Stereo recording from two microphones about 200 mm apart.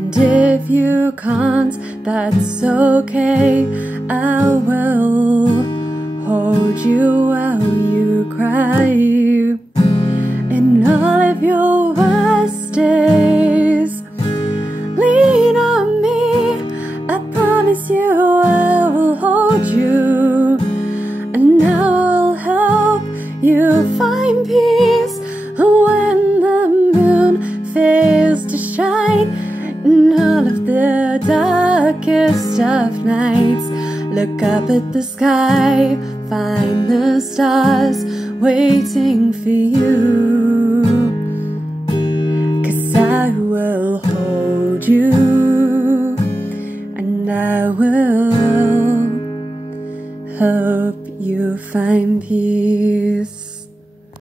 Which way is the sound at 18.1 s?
10° right (ahead or behind).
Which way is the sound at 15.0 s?
5° right (ahead or behind).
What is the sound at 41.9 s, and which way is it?
Music, 25° left (ahead or behind).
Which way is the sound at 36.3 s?
Centre (ahead or behind).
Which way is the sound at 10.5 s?
10° right (ahead or behind).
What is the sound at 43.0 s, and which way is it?
Music, 10° right (ahead or behind).